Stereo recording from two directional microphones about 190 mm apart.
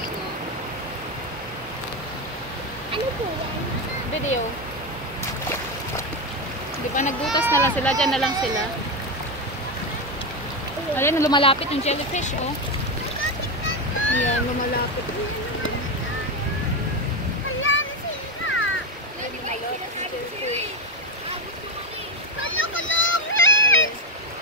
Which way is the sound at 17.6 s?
90° left.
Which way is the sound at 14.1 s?
90° left.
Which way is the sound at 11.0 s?
15° left (ahead or behind).